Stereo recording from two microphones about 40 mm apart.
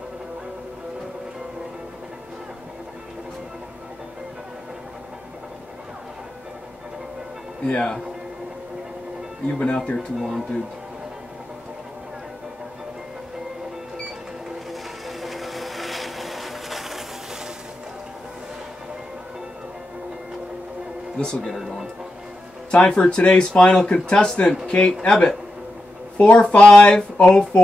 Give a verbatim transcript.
Yeah. You've been out there too long, dude. This will get her going. Time for today's final contestant, Kate Ebbett. four five oh four.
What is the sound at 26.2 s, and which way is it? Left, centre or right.
Speech, left.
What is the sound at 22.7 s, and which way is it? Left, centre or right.
Speech, left.